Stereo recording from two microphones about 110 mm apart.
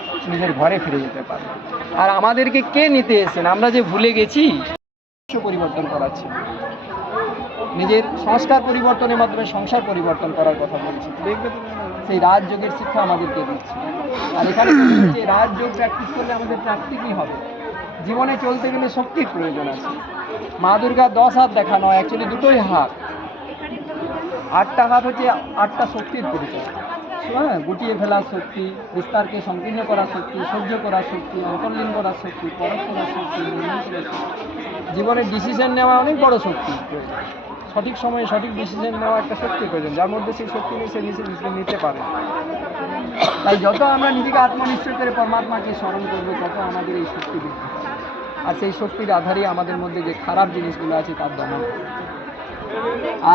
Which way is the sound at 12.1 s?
45° left (ahead or behind).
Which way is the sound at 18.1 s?
35° left (ahead or behind).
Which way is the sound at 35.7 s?
40° left (ahead or behind).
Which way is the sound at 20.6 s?
45° left (ahead or behind).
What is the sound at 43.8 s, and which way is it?
Speech, 30° left (ahead or behind).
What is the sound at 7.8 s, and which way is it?
Speech, 40° left (ahead or behind).